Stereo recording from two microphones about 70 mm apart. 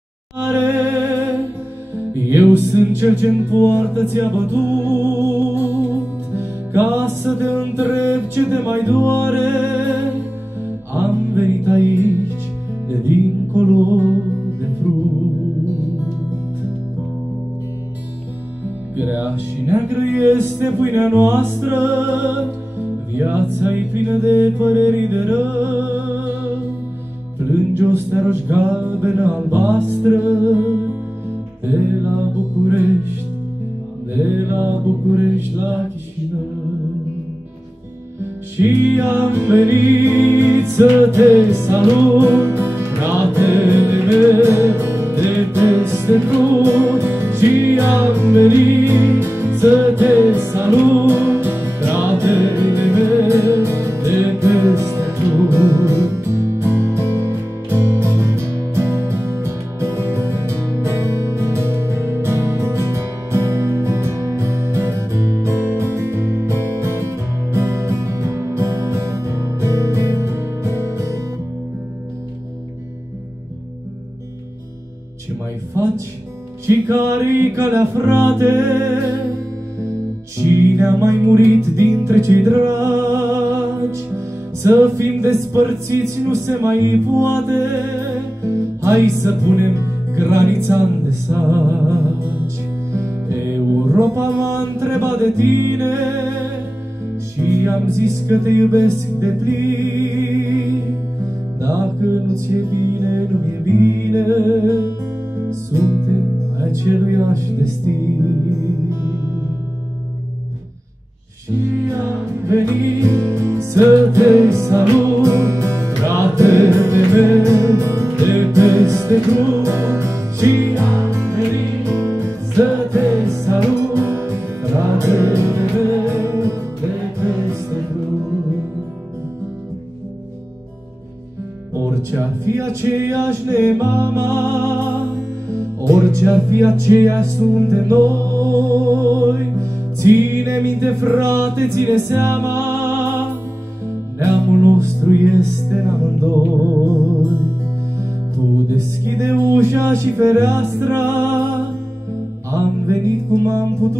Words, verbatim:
Eu sunt cel ce-n poartă ți-a bătut, ca să te întreb ce te mai doare. Am venit aici de dincolo de fruct. Grea și neagră este pâinea noastră, viața-i plină de păreri de rău. Plânge o stea roș galbenă albastră, de la București, de la București la Chișinău. Și am venit să te salut, fratele meu de peste tot. Și am venit să te salut, fratele meu de peste tot. Ce mai faci și care-i calea, frate? Cine a mai murit dintre cei dragi? Să fim despărțiți nu se mai poate, hai să punem granița în desaci. Europa m-a întrebat de tine și am zis că te iubesc de plin. Dacă nu ți-e bine, nu mi-e bine, suntem aceluiași destin. Și am venit să te salut, fratele meu de peste drum. Și am venit să te salut, fratele meu de peste drum. Orice-ar fi aceeași nemama, orice-ar fi aceea suntem noi. Ține minte, frate, ține seama, neamul nostru este în amândoi. Tu deschide ușa și fereastra, am venit cum am putut.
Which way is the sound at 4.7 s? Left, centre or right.
Left.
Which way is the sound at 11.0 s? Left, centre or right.
Right.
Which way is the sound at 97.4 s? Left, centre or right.
Right.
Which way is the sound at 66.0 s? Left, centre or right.
Right.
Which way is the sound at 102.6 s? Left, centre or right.
Right.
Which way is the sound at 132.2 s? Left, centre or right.
Right.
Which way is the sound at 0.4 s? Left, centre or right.
Right.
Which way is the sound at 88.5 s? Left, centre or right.
Right.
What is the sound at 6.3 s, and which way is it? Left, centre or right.
Music, right.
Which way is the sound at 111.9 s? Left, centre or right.
Right.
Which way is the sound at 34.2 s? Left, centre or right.
Right.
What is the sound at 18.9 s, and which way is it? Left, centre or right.
Music, right.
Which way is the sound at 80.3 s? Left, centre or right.
Right.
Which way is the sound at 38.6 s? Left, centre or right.
Right.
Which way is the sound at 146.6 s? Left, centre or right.
Right.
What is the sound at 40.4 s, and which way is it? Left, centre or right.
Music, right.